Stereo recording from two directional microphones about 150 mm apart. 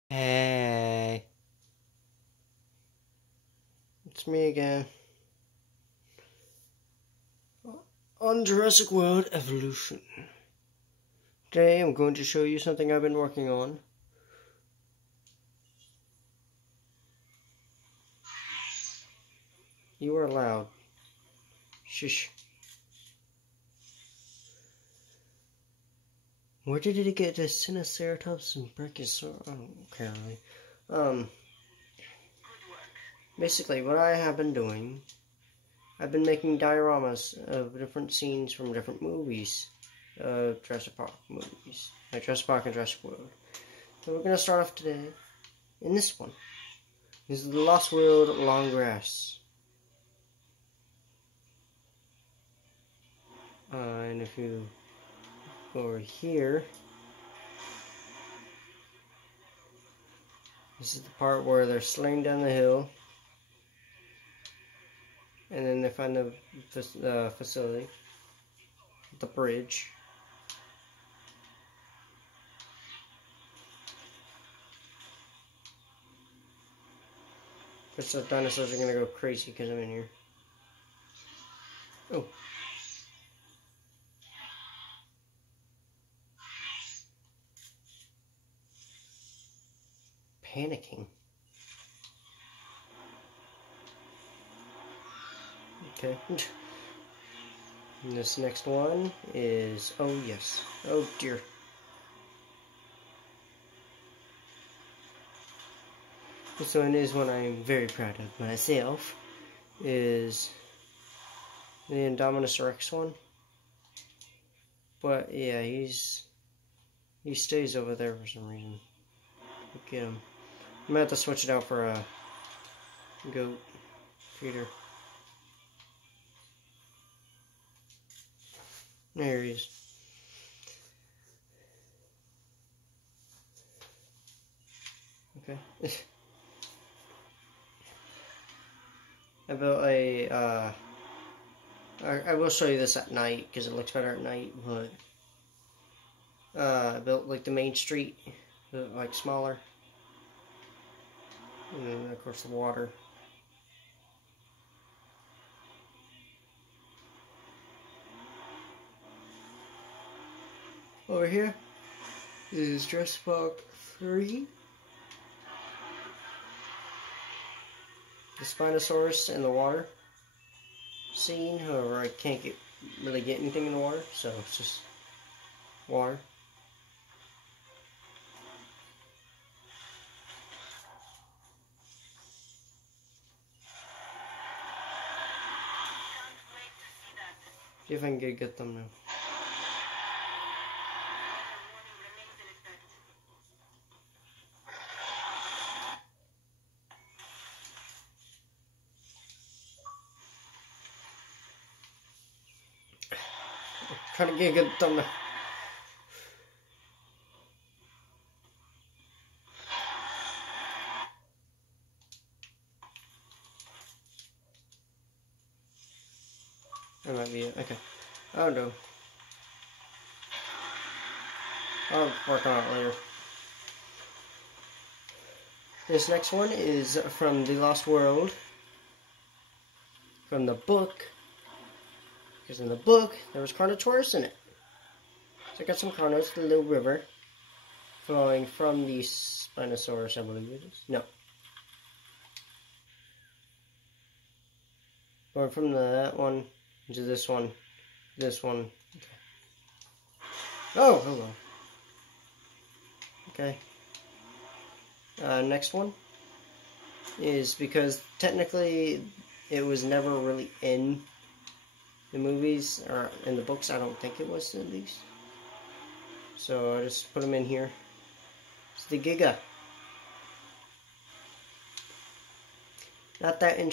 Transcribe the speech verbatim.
Hey, it's me again. On Jurassic World Evolution. Today I'm going to show you something I've been working on. You are loud. Shush. Where did it get the Sinoceratops and Brachiosaurus? I don't care really. Um, basically, what I have been doing, I've been making dioramas of different scenes from different movies, uh, Jurassic Park movies, like Jurassic Park and Jurassic World. So we're gonna start off today in this one. This is the Lost World Long Grass. Uh, and if you go over here, this is the part where they're slaying down the hill, and then they find the uh, facility, the bridge. Because the dinosaurs are gonna go crazy because I'm in here. Oh. Panicking. Okay. And this next one is, oh yes, oh dear. This one is one I'm very proud of myself, is the Indominus Rex one. But yeah, he's, he stays over there for some reason. Get him. I'm gonna have to switch it out for a goat feeder. There he is. Okay. I built a, uh, I, I will show you this at night, because it looks better at night, but, uh, I built, like, the main street, like, smaller. And then, of course, the water. Over here is Jurassic Park three. The Spinosaurus in the water scene. However, I can't get really get anything in the water, so it's just water. See if I can get a good thumbnail. Trying to get a good thumbnail. That might be it. Okay. I don't know. I'll work on it later. This next one is from The Lost World. From the book. Because in the book, there was Carnotaurus in it. So I got some Carnos, the little river, flowing from the Spinosaurus, I believe it is. No. Going from the, that one to this one, this one. Okay. Oh, hello. Okay. Uh, next one is because technically it was never really in the movies, or in the books. I don't think it was, at least. So I just put them in here. It's the Giga. Not that interesting.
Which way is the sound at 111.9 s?
65° left (ahead or behind).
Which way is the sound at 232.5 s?
70° left (ahead or behind).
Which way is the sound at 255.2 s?
70° left (ahead or behind).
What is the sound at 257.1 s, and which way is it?
Speech, 65° left (ahead or behind).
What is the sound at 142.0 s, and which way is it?
Speech, 65° left (ahead or behind).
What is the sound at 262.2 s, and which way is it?
Speech, 70° left (ahead or behind).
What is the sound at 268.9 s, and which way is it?
Speech, 70° left (ahead or behind).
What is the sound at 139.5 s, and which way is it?
Speech, 65° left (ahead or behind).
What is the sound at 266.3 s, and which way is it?
Speech, 70° left (ahead or behind).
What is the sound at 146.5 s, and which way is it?
Speech, 65° left (ahead or behind).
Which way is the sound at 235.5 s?
70° left (ahead or behind).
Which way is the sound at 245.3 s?
70° left (ahead or behind).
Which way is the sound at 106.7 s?
70° left (ahead or behind).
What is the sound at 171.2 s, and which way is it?
Speech, 65° left (ahead or behind).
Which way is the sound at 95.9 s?
75° left (ahead or behind).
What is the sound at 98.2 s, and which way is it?
Speech, 75° left (ahead or behind).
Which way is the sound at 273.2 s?
70° left (ahead or behind).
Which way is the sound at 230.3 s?
65° left (ahead or behind).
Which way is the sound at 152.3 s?
70° left (ahead or behind).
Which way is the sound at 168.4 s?
60° left (ahead or behind).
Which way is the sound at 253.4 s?
70° left (ahead or behind).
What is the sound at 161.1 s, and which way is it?
Speech, 65° left (ahead or behind).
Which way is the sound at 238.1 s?
70° left (ahead or behind).